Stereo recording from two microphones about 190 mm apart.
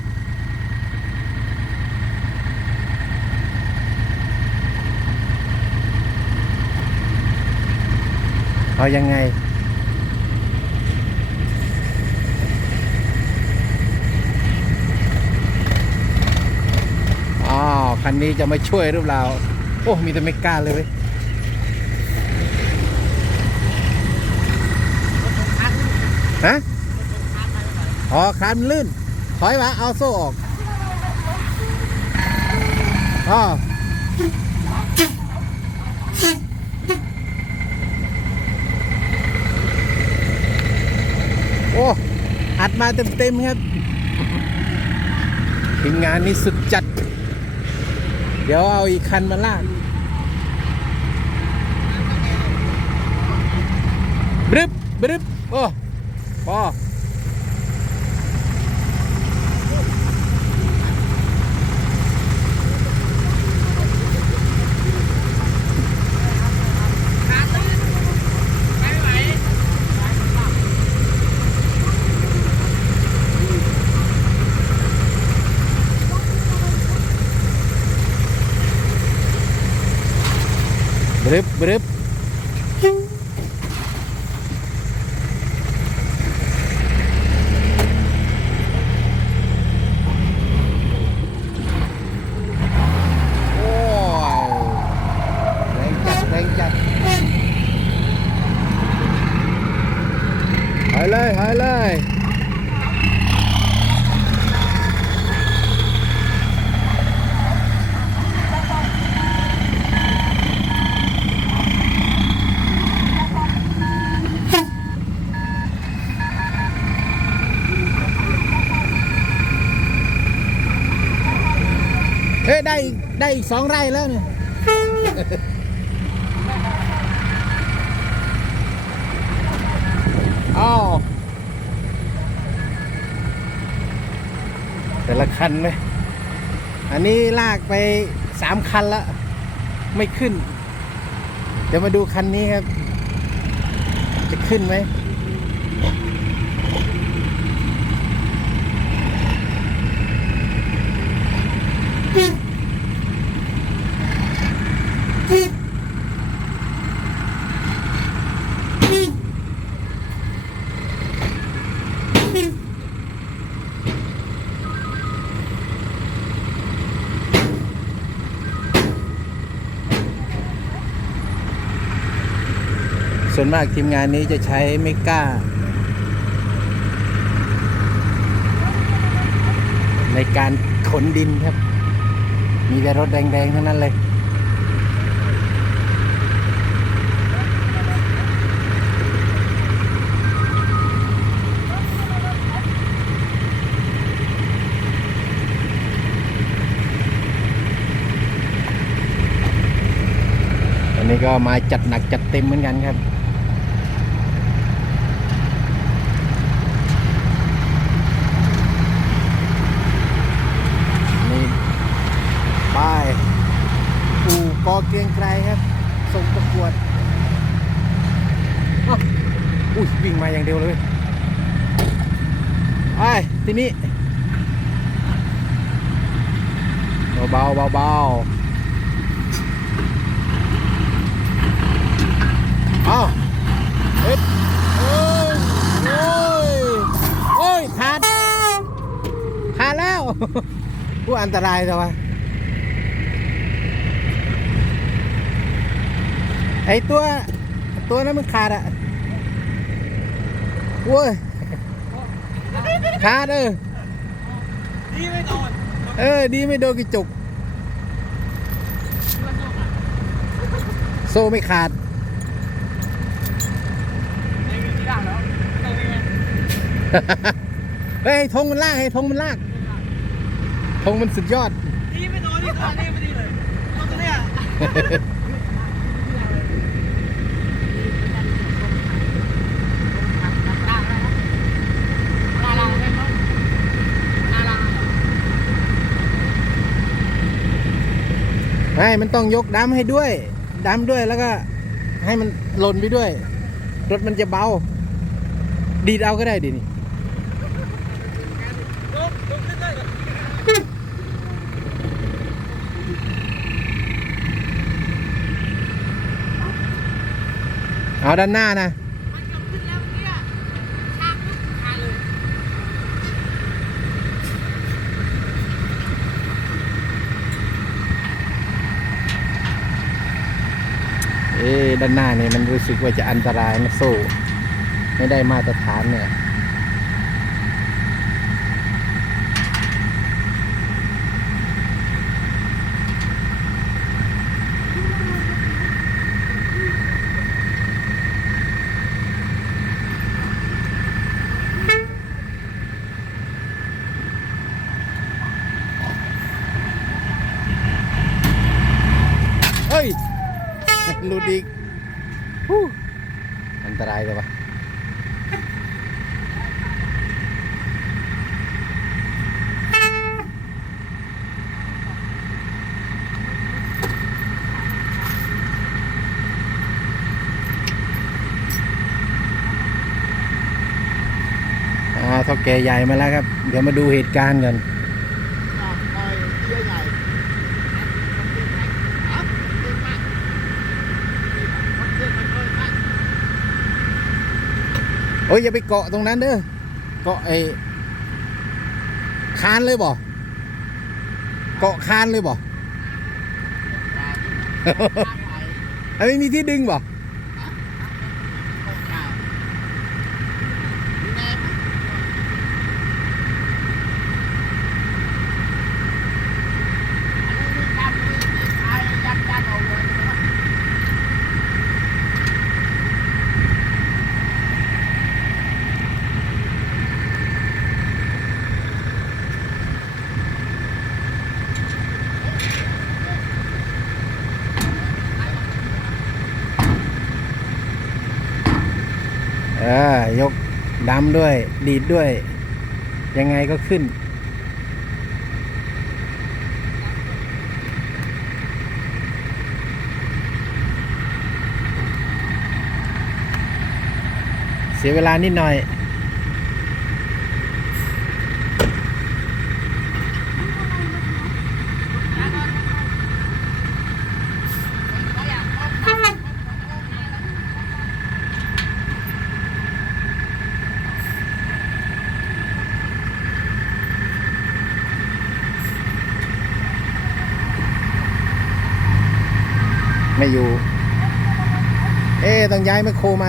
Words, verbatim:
เอายังไงอ๋อคันนี้จะมาช่วยหรือเปล่าโอ้มีแต่ไม่กล้าเลยเว้ยฮะอ๋อคานลื่นถอยมาเอาโซ่ออกอ๋อโอ้อัดมาเต็มๆครับทีมงานนี้สุดจัดเดี๋ยวเอาอีกคันมาลากบรึบบรึบโอ้พอบรึบบรึบหายเลยหายเลยเฮ้ยได้ได้อีกสองไร่แล้วเนี่ยอ้าวแต่ละคันไหมอันนี้ลากไปสามคันแล้วไม่ขึ้นเดี๋ยวมาดูคันนี้ครับจะขึ้นไหมส่วนมากทีมงานนี้จะใช้ไม่กล้าในการขนดินครับมีแต่รถแดงๆทั้งนั้นเลยอันนี้ก็มาจัดหนักจัดเต็มเหมือนกันครับอู่กอเกรียงไกรครับส่งประกวดอุ้ยวิ่งมาอย่างเดียวเลยไอ้ทีนี้เบาๆเบาๆอ้าวเอ็ดโอ้ยโอ้ยโอ้ยขาดขาดแล้วผู้อันตรายแต่ว่าไอตัวตัวนั้นมันขาดอ่ะโว้ยขาดเออ ดีไม่โดนเออดีไม่โดนกระจกโซ่ไม่ขาดไม่มีที่ลากแล้วตรงนี้ไงเฮ้ยธงมันลากให้ธงมันลากธงมันสุดยอดดีไม่โดนนี่ตอนนี้ไม่ดีเลยตรงนี้ไม่มันต้องยกดัมให้ด้วยดัมด้วยแล้วก็ให้มันหล่นไปด้วยรถมันจะเบาดีดเอาก็ได้ดินี่เอาด้านหน้านะเอ๊ด้านหน้านี่มันรู้สึกว่าจะอันตรายนะโซ่ไม่ได้มาตรฐานเนี่ยเฮ้ยหลุดอีกอันตรายเลยปะเท่าแก่ใหญ่มาแล้วครับเดี๋ยวมาดูเหตุการณ์กันโอ้ยอย่าไปเกาะตรงนั้นเด้อเกาะไอ้คานเลยบ่เกาะคานเลยบ่อันนี้มีที่ดึงบ่เออยกดำด้วยดีดด้วยยังไงก็ขึ้นเสียเวลานิดหน่อยไม่อยู่เอ๊ต้องย้ายแมคโครมา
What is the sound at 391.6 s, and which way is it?
Speech, 20° left (ahead or behind).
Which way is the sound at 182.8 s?
20° left (ahead or behind).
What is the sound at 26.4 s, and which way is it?
Speech, 10° left (ahead or behind).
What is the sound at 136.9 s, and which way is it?
Speech, 15° left (ahead or behind).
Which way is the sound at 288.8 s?
20° left (ahead or behind).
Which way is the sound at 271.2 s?
25° left (ahead or behind).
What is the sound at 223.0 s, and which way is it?
Speech, 10° left (ahead or behind).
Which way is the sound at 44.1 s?
10° left (ahead or behind).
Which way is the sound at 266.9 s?
Centre (ahead or behind).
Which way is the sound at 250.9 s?
20° left (ahead or behind).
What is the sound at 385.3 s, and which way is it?
Speech, 15° left (ahead or behind).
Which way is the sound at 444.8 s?
5° left (ahead or behind).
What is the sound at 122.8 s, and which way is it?
Speech, 20° left (ahead or behind).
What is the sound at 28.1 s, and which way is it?
Speech, 15° left (ahead or behind).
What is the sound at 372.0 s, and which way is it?
Speech, 15° left (ahead or behind).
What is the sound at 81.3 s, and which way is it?
Speech, 10° left (ahead or behind).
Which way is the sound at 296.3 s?
5° right (ahead or behind).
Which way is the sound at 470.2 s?
15° left (ahead or behind).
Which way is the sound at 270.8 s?
5° left (ahead or behind).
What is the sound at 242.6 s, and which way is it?
Vehicle, 50° right (ahead or behind).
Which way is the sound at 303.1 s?
55° left (ahead or behind).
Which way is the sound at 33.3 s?
20° left (ahead or behind).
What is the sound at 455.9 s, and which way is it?
Vehicle, 30° left (ahead or behind).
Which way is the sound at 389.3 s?
20° left (ahead or behind).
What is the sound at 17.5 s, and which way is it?
Speech, 5° left (ahead or behind).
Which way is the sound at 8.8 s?
10° left (ahead or behind).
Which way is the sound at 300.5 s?
75° left (ahead or behind).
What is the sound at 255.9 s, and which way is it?
Speech, 10° left (ahead or behind).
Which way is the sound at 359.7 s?
45° left (ahead or behind).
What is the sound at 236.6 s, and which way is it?
Vehicle, 5° right (ahead or behind).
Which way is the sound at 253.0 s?
5° left (ahead or behind).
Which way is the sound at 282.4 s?
20° right (ahead or behind).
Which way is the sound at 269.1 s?
5° left (ahead or behind).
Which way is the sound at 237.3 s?
10° left (ahead or behind).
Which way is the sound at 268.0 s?
10° left (ahead or behind).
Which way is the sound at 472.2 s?
20° left (ahead or behind).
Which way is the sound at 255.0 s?
15° right (ahead or behind).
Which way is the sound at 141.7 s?
20° left (ahead or behind).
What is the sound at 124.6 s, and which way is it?
Vehicle, 45° right (ahead or behind).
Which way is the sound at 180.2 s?
10° left (ahead or behind).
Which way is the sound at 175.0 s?
5° right (ahead or behind).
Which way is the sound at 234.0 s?
Centre (ahead or behind).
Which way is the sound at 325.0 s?
25° left (ahead or behind).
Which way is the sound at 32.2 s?
5° right (ahead or behind).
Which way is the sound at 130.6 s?
20° left (ahead or behind).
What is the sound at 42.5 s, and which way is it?
Speech, 15° left (ahead or behind).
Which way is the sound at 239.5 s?
Centre (ahead or behind).